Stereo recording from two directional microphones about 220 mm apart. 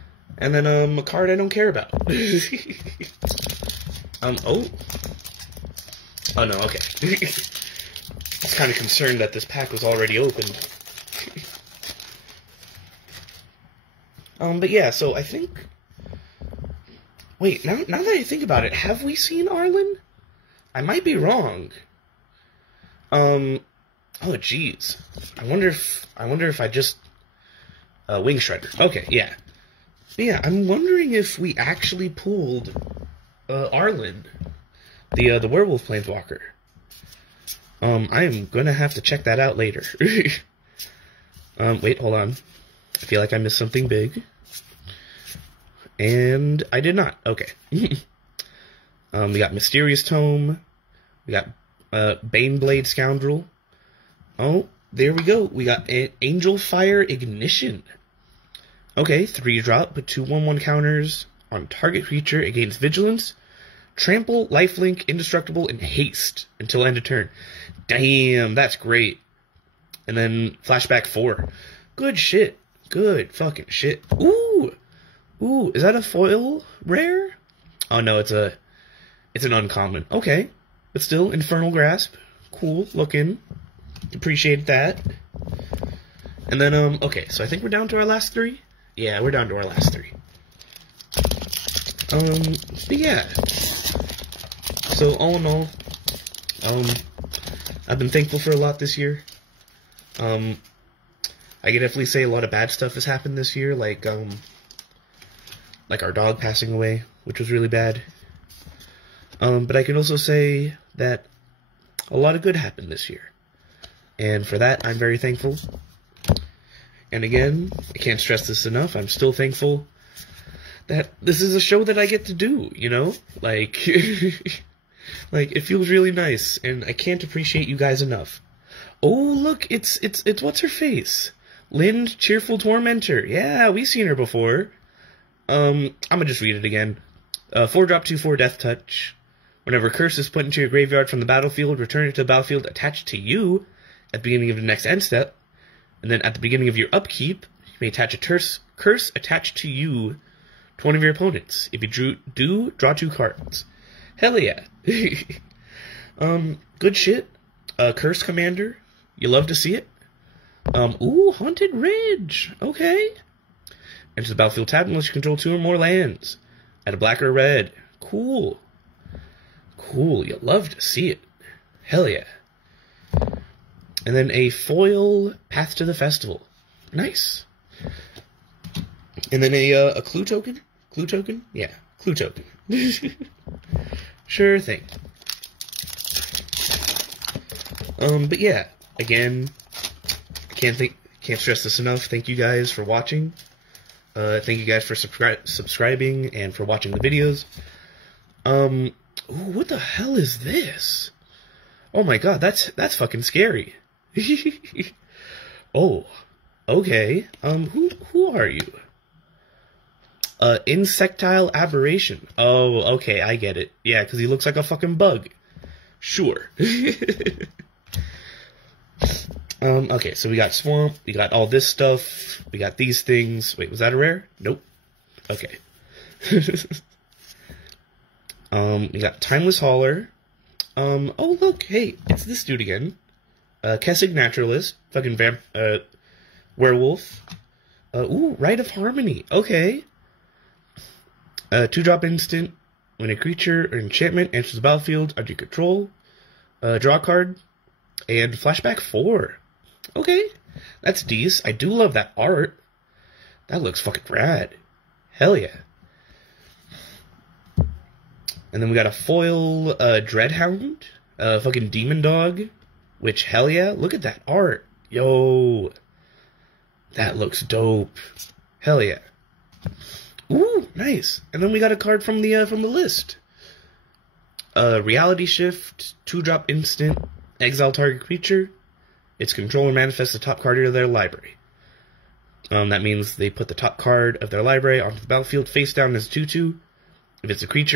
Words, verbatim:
And then um, a card I don't care about. um, oh. Oh no, okay. I was kind of concerned that this pack was already opened. um, but yeah, so I think... Wait, now, now that I think about it, have we seen Arlen? I might be wrong. Um, oh jeez. I wonder if, I wonder if I just... Uh, Wing Shredder. Okay, yeah. But yeah, I'm wondering if we actually pulled uh, Arlen, the uh, the werewolf planeswalker. Um, I am gonna have to check that out later. um, wait, hold on. I feel like I missed something big, and I did not. Okay. um, we got Mysterious Tome. We got uh, Baneblade Scoundrel. Oh, there we go. We got Angel Fire Ignition. Okay, three drop, put two one one counters on target creature against Vigilance, Trample, Lifelink, Indestructible, and Haste until end of turn. Damn, that's great. And then Flashback four. Good shit. Good fucking shit. Ooh! Ooh, is that a foil rare? Oh no, it's a it's an uncommon. Okay. But still, Infernal Grasp. Cool looking. Appreciate that. And then um okay, so I think we're down to our last three. Yeah, we're down to our last three. Um, but yeah. So, all in all, um, I've been thankful for a lot this year. Um, I can definitely say a lot of bad stuff has happened this year, like, um, like our dog passing away, which was really bad. Um, but I can also say that a lot of good happened this year. And for that, I'm very thankful. And again, I can't stress this enough, I'm still thankful that this is a show that I get to do, you know? Like, like, it feels really nice, and I can't appreciate you guys enough. Oh, look, it's, it's, it's, what's her face? Lind, Cheerful Tormentor. Yeah, we've seen her before. Um, I'm gonna just read it again. Uh, four drop, two four, Death Touch. Whenever a curse is put into your graveyard from the battlefield, return it to the battlefield attached to you at the beginning of the next end step. And then at the beginning of your upkeep, you may attach a curse, curse attached to you to one of your opponents. If you drew, do, draw two cards. Hell yeah. um, good shit. Uh, Curse Commander. You love to see it. Um, ooh, Haunted Ridge. Okay. Enter the battlefield tab unless you control two or more lands. Add a black or red. Cool. Cool. You love to see it. Hell yeah. And then a foil Path to the Festival. Nice. And then a, uh, a clue token? Clue token? Yeah, clue token. Sure thing. Um, but yeah, again, I can't think, can't stress this enough. Thank you guys for watching. Uh, thank you guys for subscri subscribing and for watching the videos. Um, ooh, what the hell is this? Oh my god, that's, that's fucking scary. Oh, okay. Um, who who are you? Uh, Insectile Aberration. Oh, okay, I get it. Yeah, because he looks like a fucking bug. Sure. um, okay, so we got Swamp, we got all this stuff, we got these things. Wait, was that a rare? Nope. Okay. um, we got Timeless Hauler. Um, oh look, hey, it's this dude again. Uh, Kessig Naturalist, fucking vamp, uh, werewolf. Uh, ooh, Rite of Harmony, okay. Uh, two drop instant, when a creature or enchantment enters the battlefield under your control, uh, draw a card, and flashback four. Okay, that's decent. I do love that art. That looks fucking rad. Hell yeah. And then we got a foil, uh, Dreadhound, uh, fucking Demon Dog. Which, hell yeah, look at that art. Yo. That looks dope. Hell yeah. Ooh, nice. And then we got a card from the, uh, from the list. Uh, Reality Shift, two drop instant, exile target creature. Its controller manifests the top card of their library. Um, that means they put the top card of their library onto the battlefield face down as two two. If it's a creature,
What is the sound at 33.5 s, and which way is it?
Speech, 50° right (ahead or behind).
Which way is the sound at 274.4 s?
50° right (ahead or behind).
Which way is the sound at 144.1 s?
50° right (ahead or behind).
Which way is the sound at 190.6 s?
50° right (ahead or behind).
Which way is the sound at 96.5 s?
50° right (ahead or behind).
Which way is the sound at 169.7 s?
50° right (ahead or behind).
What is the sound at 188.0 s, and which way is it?
Speech, 50° right (ahead or behind).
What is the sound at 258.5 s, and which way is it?
Speech, 50° right (ahead or behind).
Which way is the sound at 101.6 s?
50° right (ahead or behind).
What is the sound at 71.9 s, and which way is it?
Speech, 50° right (ahead or behind).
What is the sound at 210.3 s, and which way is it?
Speech, 50° right (ahead or behind).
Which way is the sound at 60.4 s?
40° right (ahead or behind).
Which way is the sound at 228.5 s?
50° right (ahead or behind).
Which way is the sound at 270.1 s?
45° right (ahead or behind).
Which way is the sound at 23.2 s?
45° right (ahead or behind).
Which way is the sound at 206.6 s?
45° right (ahead or behind).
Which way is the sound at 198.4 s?
45° right (ahead or behind).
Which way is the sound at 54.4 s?
45° right (ahead or behind).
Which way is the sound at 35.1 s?
45° right (ahead or behind).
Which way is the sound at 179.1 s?
45° right (ahead or behind).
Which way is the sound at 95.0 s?
45° right (ahead or behind).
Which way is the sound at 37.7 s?
45° right (ahead or behind).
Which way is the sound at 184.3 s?
50° right (ahead or behind).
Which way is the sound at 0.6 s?
50° right (ahead or behind).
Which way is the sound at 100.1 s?
50° right (ahead or behind).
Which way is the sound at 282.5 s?
50° right (ahead or behind).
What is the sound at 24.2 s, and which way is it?
Speech, 45° right (ahead or behind).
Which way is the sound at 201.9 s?
50° right (ahead or behind).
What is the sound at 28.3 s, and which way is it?
Speech, 45° right (ahead or behind).